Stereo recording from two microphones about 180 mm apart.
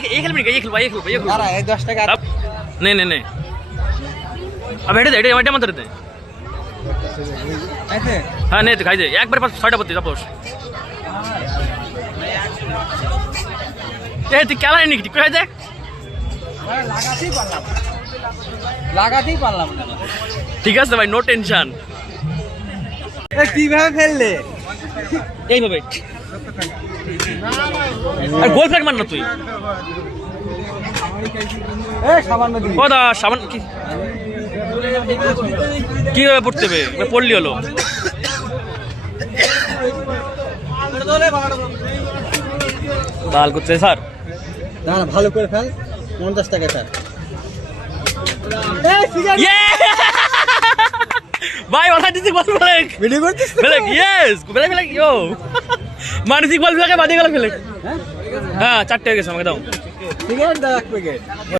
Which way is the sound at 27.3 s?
Centre (ahead or behind).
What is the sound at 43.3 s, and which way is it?
A man's voice, 10° left (ahead or behind).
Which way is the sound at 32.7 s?
5° left (ahead or behind).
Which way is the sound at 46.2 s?
40° right (ahead or behind).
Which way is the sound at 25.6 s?
Centre (ahead or behind).